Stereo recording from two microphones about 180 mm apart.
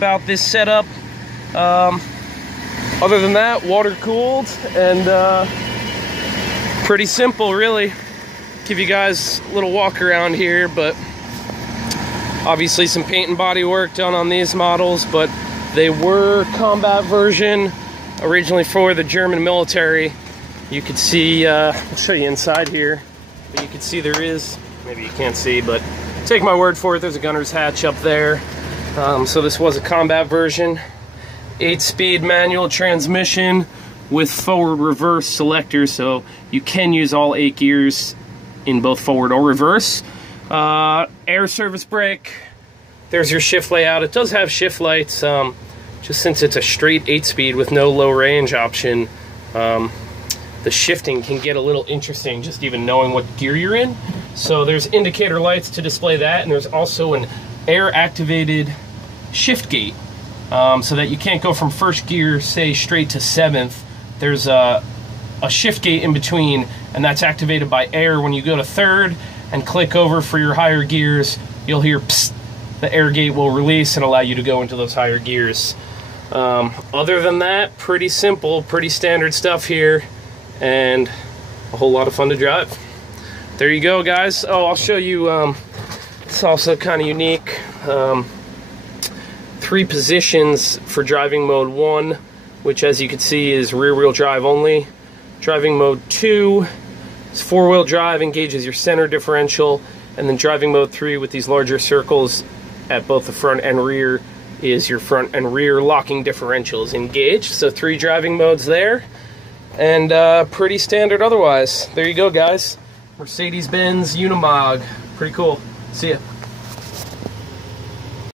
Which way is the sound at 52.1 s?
10° right (ahead or behind).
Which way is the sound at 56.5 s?
35° right (ahead or behind).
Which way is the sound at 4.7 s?
20° left (ahead or behind).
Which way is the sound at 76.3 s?
15° right (ahead or behind).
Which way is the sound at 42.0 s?
Centre (ahead or behind).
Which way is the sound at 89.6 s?
5° right (ahead or behind).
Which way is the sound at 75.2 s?
45° right (ahead or behind).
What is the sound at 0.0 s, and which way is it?
Speech, 5° left (ahead or behind).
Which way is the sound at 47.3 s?
5° left (ahead or behind).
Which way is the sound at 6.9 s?
Centre (ahead or behind).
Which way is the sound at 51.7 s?
30° right (ahead or behind).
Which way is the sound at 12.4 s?
Centre (ahead or behind).